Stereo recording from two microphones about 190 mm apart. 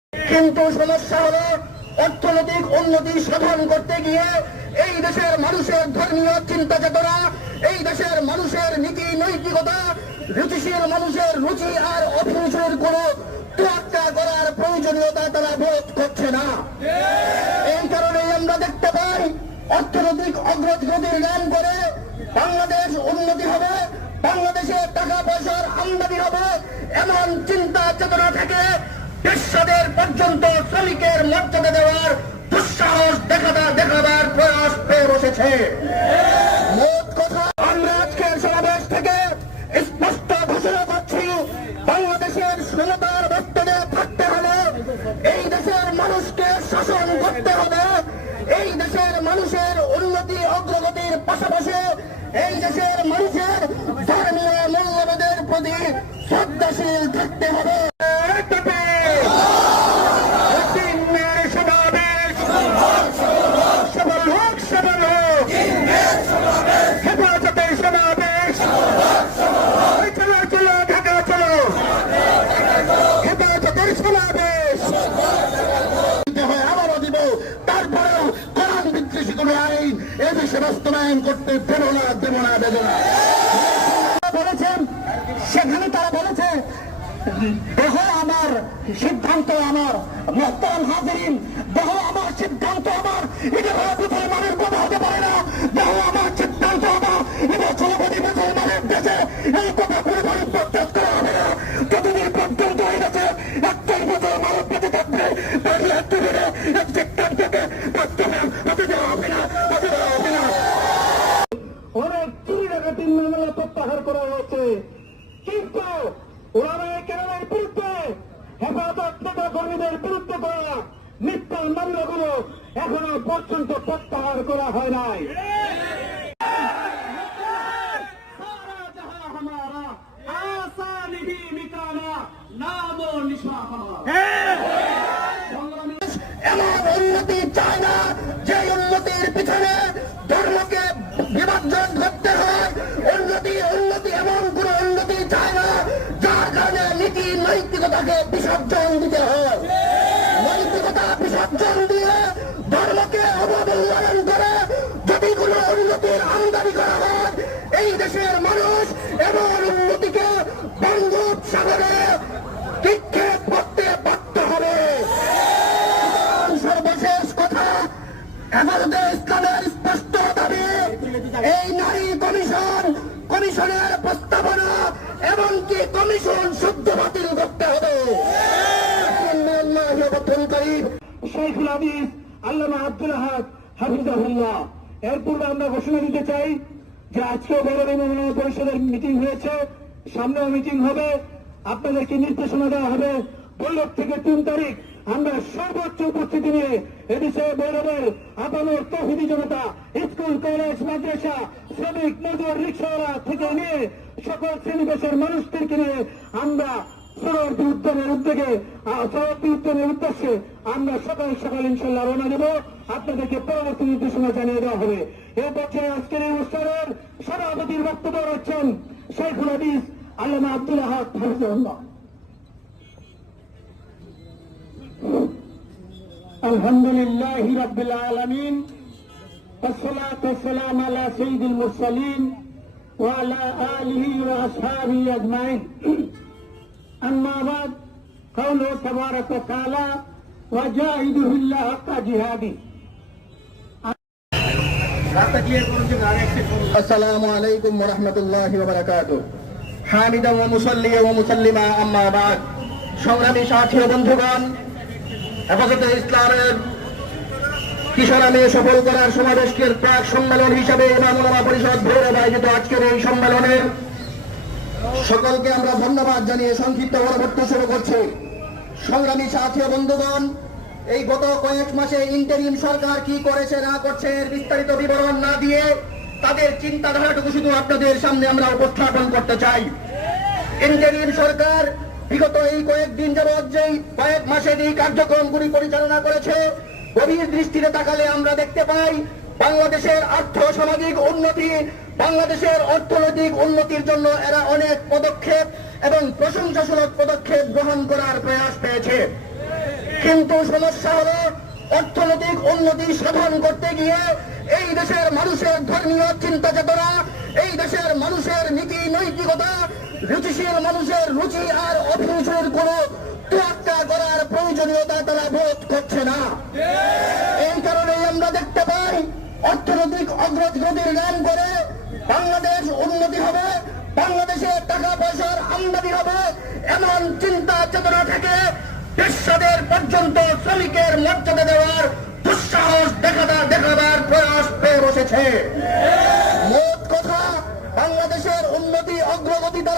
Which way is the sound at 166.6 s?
50° left (ahead or behind).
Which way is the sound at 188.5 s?
Centre (ahead or behind).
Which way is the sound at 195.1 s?
35° left (ahead or behind).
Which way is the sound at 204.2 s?
35° left (ahead or behind).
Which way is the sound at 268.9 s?
50° left (ahead or behind).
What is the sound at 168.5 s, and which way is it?
Music, 60° left (ahead or behind).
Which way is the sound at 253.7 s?
50° left (ahead or behind).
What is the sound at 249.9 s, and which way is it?
A man's voice, 50° left (ahead or behind).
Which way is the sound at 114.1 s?
45° left (ahead or behind).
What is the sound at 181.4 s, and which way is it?
Speech, centre (ahead or behind).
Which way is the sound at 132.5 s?
Centre (ahead or behind).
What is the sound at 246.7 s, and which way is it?
A man's voice, 50° left (ahead or behind).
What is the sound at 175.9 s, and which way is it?
Speech, 50° left (ahead or behind).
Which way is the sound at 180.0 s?
55° left (ahead or behind).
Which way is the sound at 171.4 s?
45° left (ahead or behind).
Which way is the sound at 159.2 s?
50° left (ahead or behind).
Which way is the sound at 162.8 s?
55° left (ahead or behind).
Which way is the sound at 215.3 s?
35° left (ahead or behind).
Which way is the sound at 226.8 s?
35° left (ahead or behind).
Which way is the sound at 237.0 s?
35° left (ahead or behind).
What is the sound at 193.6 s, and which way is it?
A man's voice, 35° left (ahead or behind).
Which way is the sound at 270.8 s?
55° left (ahead or behind).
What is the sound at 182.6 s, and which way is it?
A man's voice, 35° left (ahead or behind).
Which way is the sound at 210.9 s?
35° left (ahead or behind).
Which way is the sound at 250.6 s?
75° left (ahead or behind).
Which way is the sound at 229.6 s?
35° left (ahead or behind).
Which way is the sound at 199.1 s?
35° left (ahead or behind).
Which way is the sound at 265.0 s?
50° left (ahead or behind).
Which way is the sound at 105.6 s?
60° left (ahead or behind).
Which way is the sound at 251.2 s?
55° left (ahead or behind).